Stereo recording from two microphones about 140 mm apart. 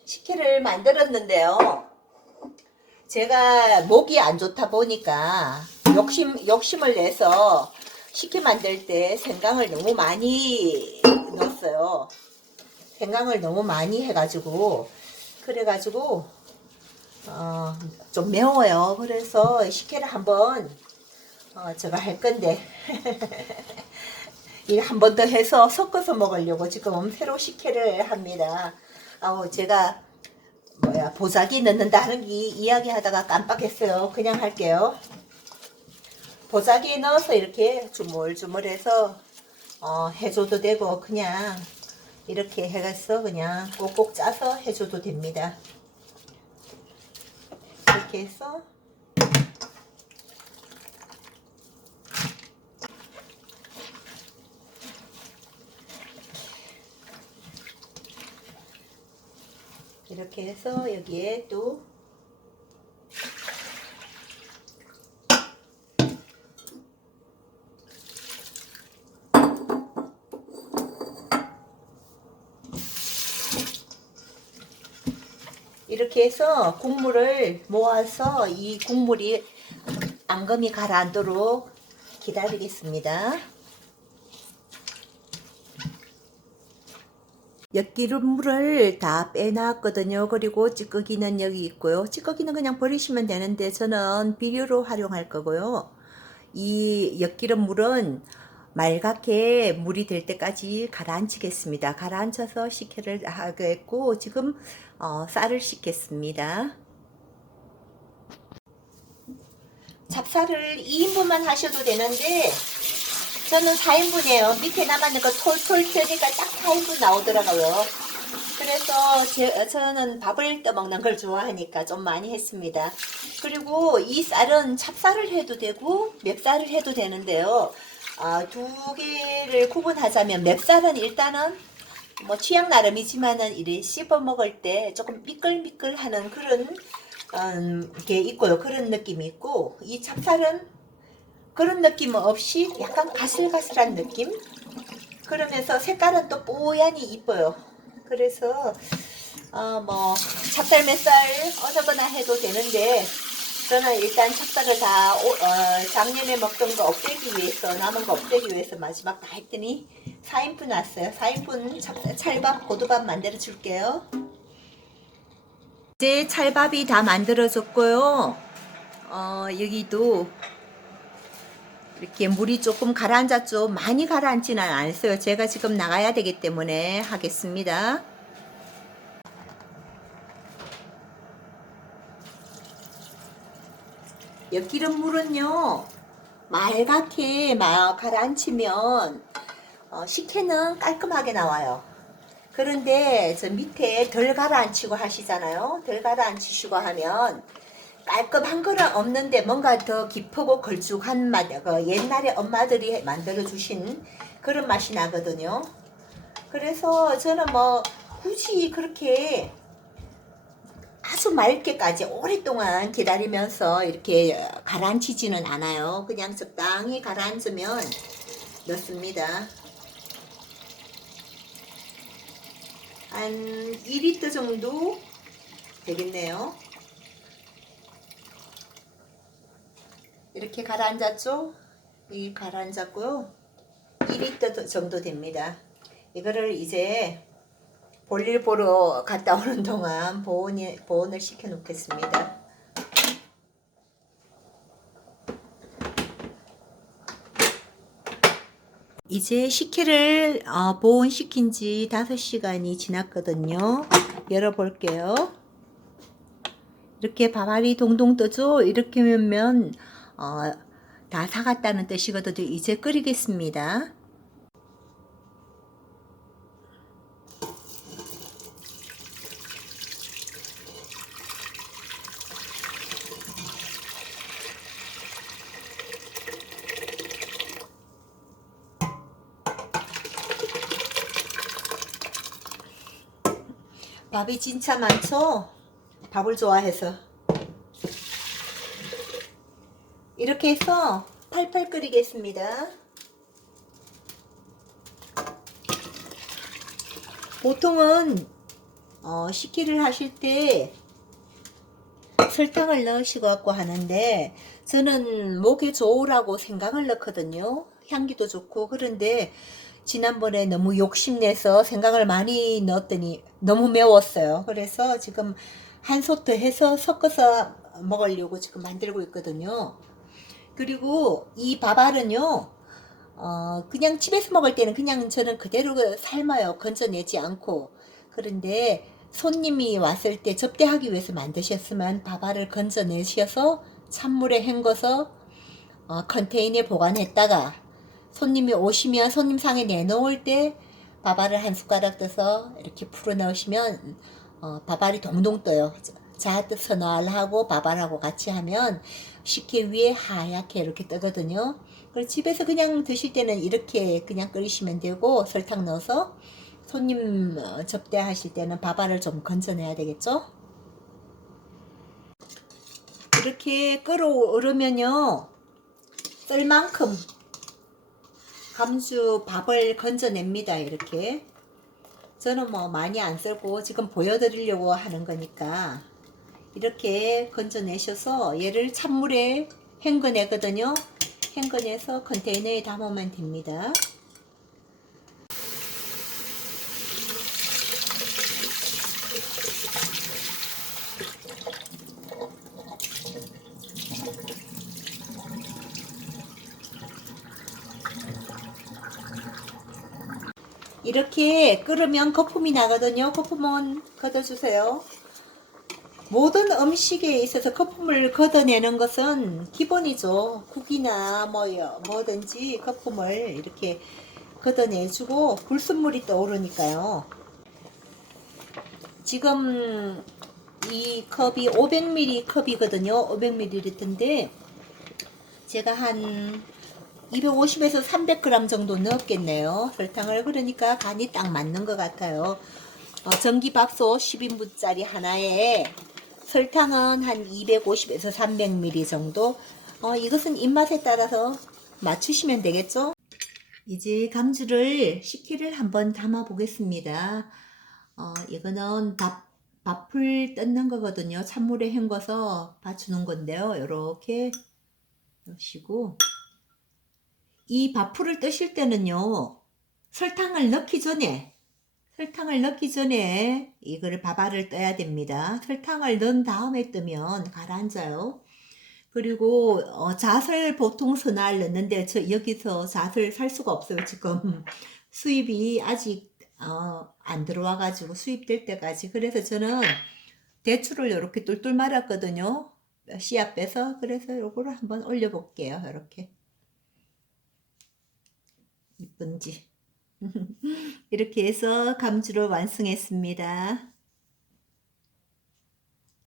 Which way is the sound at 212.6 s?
15° left (ahead or behind).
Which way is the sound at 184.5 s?
20° left (ahead or behind).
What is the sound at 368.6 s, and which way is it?
Speech, 40° left (ahead or behind).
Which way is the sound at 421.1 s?
40° left (ahead or behind).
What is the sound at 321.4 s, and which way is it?
Speech, 35° left (ahead or behind).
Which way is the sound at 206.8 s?
10° left (ahead or behind).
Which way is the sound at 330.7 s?
35° left (ahead or behind).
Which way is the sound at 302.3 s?
50° left (ahead or behind).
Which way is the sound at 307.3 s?
55° left (ahead or behind).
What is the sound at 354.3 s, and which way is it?
A woman's voice, 45° left (ahead or behind).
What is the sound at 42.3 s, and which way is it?
Speech, 20° right (ahead or behind).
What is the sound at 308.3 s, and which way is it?
Speech, 30° left (ahead or behind).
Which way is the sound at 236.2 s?
15° left (ahead or behind).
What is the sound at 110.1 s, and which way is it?
Speech, 35° right (ahead or behind).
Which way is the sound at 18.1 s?
30° right (ahead or behind).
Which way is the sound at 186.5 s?
35° left (ahead or behind).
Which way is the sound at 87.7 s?
20° right (ahead or behind).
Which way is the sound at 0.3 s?
30° right (ahead or behind).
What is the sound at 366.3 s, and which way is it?
A woman's voice, 40° left (ahead or behind).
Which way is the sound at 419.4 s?
30° left (ahead or behind).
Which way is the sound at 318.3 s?
40° left (ahead or behind).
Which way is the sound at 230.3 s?
30° left (ahead or behind).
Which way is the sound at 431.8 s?
30° left (ahead or behind).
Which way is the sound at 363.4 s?
45° left (ahead or behind).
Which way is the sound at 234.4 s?
20° left (ahead or behind).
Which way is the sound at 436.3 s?
45° left (ahead or behind).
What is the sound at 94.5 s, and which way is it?
Speech, 20° right (ahead or behind).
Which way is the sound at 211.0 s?
20° left (ahead or behind).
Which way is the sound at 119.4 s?
35° right (ahead or behind).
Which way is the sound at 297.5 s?
60° left (ahead or behind).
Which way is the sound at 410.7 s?
40° left (ahead or behind).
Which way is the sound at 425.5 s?
55° left (ahead or behind).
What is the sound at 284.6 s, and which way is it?
A woman's voice, 20° left (ahead or behind).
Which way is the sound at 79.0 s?
35° right (ahead or behind).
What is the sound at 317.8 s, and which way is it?
A woman's voice, 55° left (ahead or behind).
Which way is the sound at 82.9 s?
30° right (ahead or behind).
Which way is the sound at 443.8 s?
65° right (ahead or behind).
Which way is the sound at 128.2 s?
Centre (ahead or behind).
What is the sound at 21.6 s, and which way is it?
Speech, 15° right (ahead or behind).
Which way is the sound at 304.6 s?
60° left (ahead or behind).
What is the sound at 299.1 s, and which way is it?
Speech, 40° left (ahead or behind).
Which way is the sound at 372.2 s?
45° left (ahead or behind).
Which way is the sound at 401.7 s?
40° left (ahead or behind).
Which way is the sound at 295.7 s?
Centre (ahead or behind).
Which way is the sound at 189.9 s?
20° left (ahead or behind).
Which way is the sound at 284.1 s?
40° left (ahead or behind).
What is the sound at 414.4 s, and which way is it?
Speech, 45° left (ahead or behind).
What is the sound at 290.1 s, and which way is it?
A woman's voice, 30° left (ahead or behind).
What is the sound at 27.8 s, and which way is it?
Speech, 15° right (ahead or behind).